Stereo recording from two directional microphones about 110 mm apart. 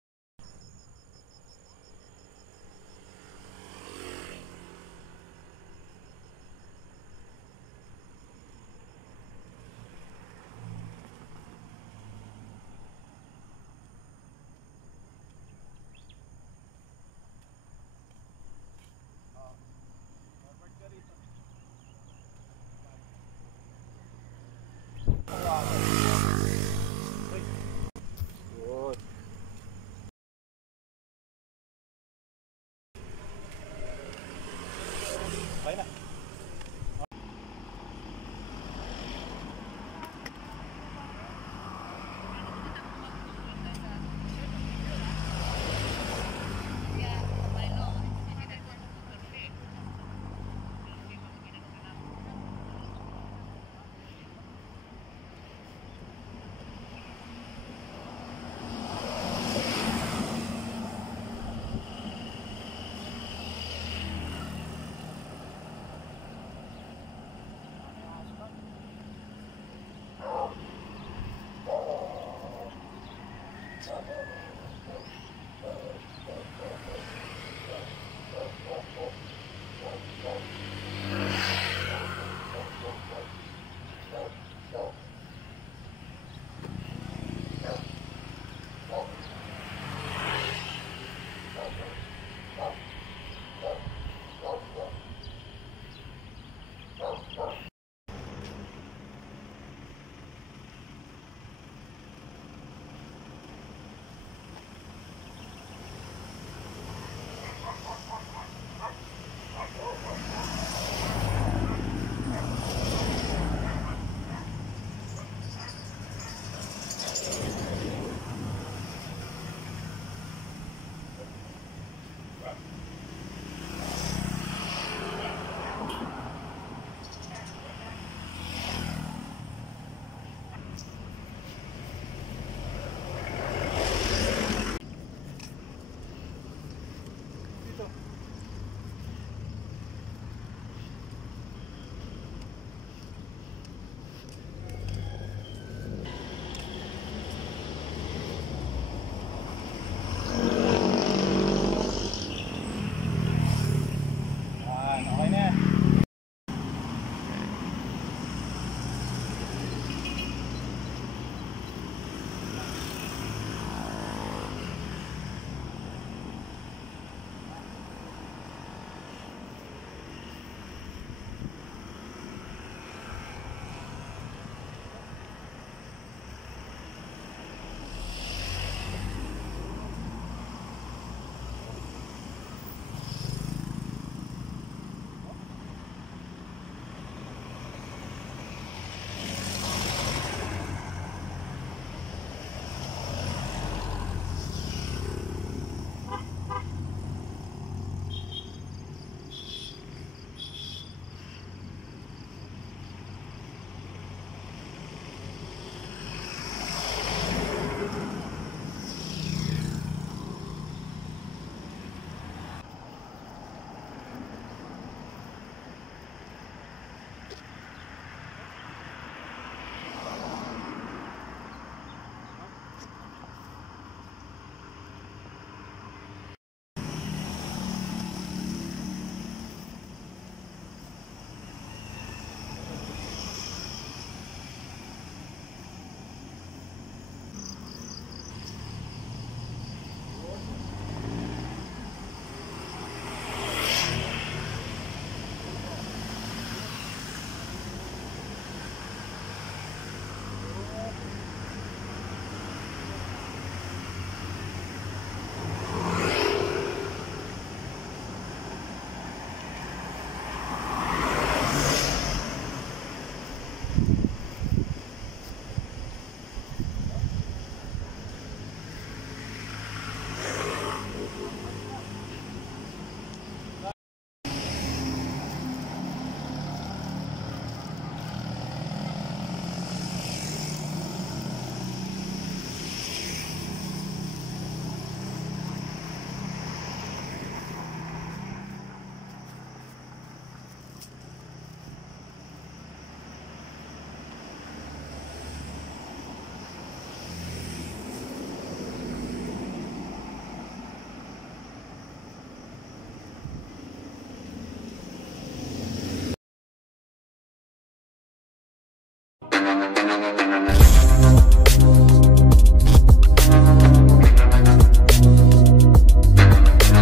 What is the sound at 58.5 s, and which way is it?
Vehicle, 20° left (ahead or behind).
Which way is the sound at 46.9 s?
15° right (ahead or behind).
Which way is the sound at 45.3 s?
40° left (ahead or behind).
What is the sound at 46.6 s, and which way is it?
Vehicle, centre (ahead or behind).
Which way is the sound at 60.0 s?
Centre (ahead or behind).